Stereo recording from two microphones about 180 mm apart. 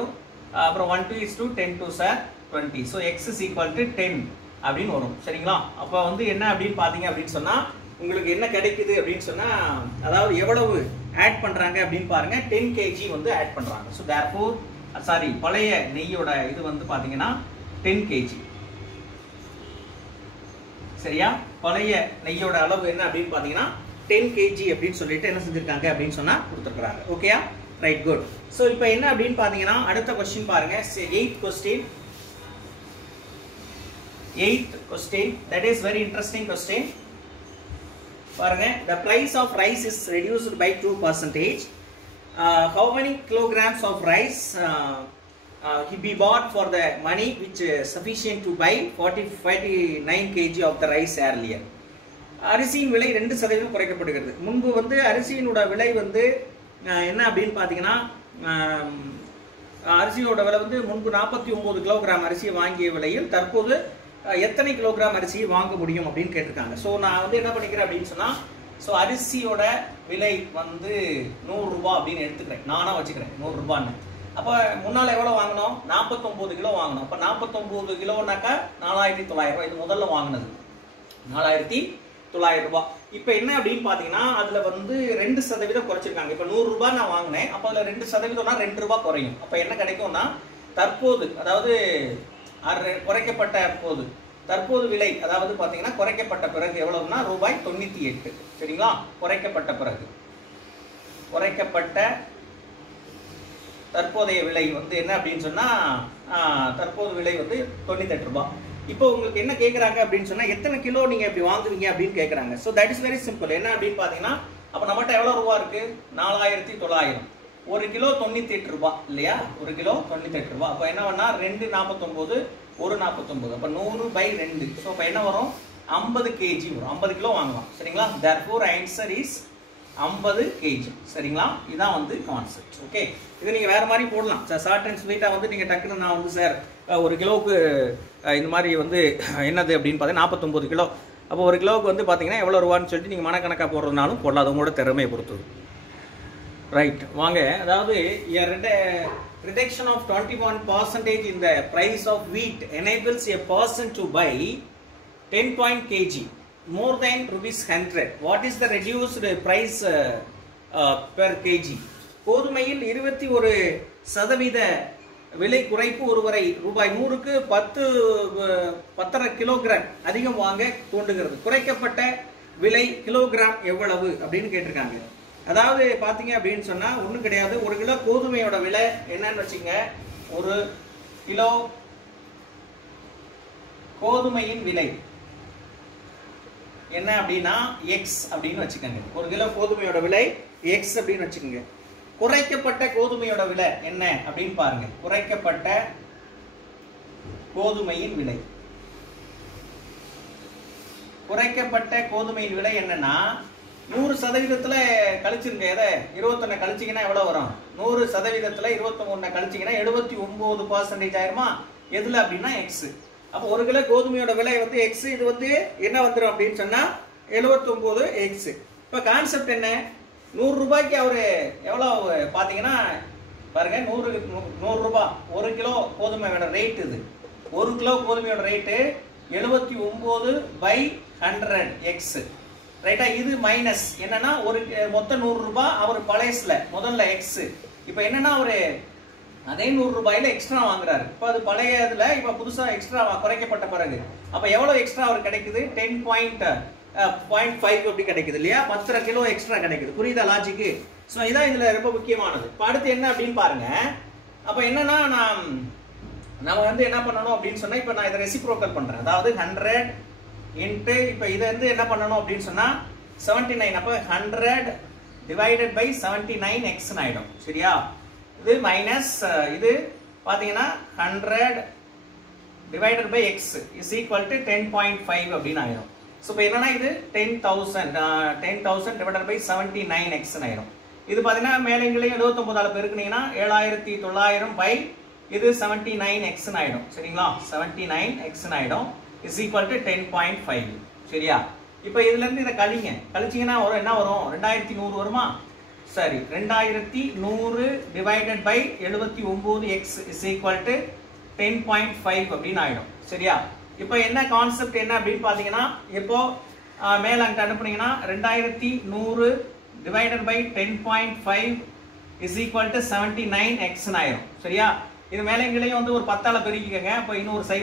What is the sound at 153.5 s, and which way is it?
A man's voice, 35° right (ahead or behind).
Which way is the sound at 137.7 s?
Centre (ahead or behind).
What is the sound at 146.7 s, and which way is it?
A man's voice, 5° right (ahead or behind).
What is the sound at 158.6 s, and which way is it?
A man's voice, 40° right (ahead or behind).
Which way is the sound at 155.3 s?
35° right (ahead or behind).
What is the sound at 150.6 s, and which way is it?
A man's voice, 70° right (ahead or behind).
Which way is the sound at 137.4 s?
15° right (ahead or behind).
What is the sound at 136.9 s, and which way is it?
A man's voice, 40° right (ahead or behind).